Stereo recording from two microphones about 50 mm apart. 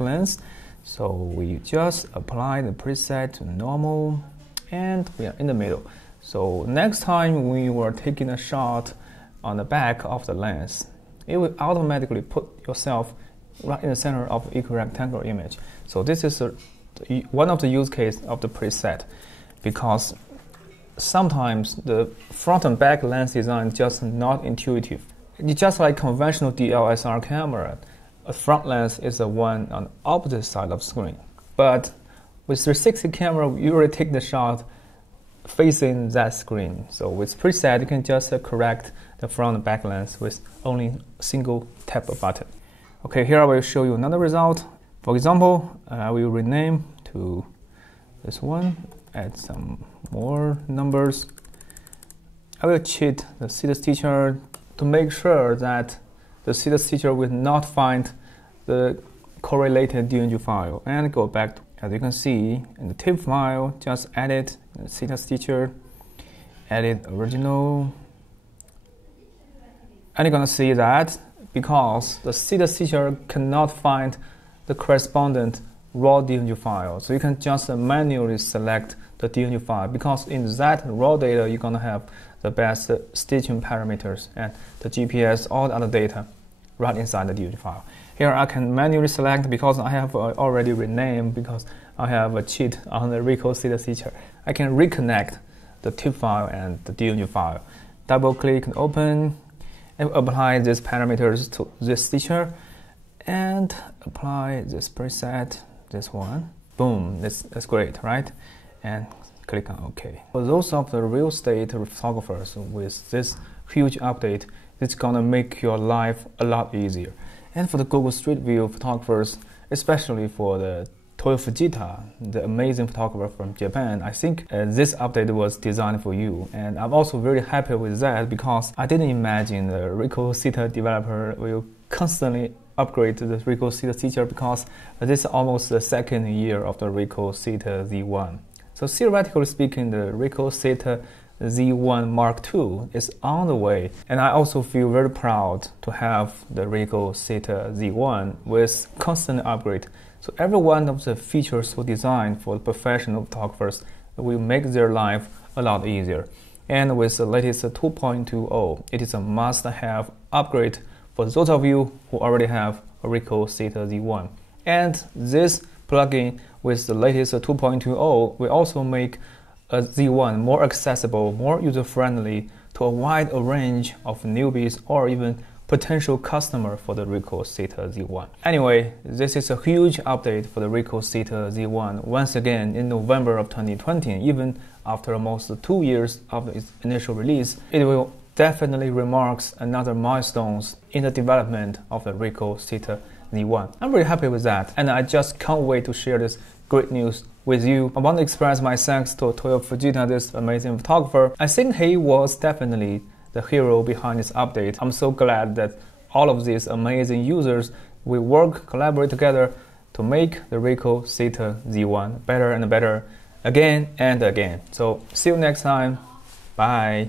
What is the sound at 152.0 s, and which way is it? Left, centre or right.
Speech, right.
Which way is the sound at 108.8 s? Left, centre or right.
Right.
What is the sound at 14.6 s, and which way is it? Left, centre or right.
Speech, right.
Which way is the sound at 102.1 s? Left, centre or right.
Right.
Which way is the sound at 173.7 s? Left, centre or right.
Centre.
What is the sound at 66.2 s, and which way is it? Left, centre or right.
Speech, right.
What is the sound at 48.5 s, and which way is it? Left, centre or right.
Speech, right.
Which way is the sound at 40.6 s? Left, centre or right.
Centre.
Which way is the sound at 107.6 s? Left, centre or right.
Right.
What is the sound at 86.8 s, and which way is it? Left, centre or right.
Speech, right.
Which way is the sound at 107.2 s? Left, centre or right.
Right.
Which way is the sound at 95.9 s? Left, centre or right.
Centre.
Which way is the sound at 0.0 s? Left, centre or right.
Right.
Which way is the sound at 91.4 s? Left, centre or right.
Right.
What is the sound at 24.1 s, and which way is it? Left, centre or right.
Speech, right.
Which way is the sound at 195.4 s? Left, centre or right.
Centre.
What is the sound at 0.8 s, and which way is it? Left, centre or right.
Speech, right.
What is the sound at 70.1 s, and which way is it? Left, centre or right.
Speech, right.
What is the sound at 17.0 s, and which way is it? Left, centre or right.
Speech, centre.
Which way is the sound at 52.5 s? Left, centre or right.
Right.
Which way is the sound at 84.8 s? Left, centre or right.
Centre.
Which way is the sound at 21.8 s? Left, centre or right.
Right.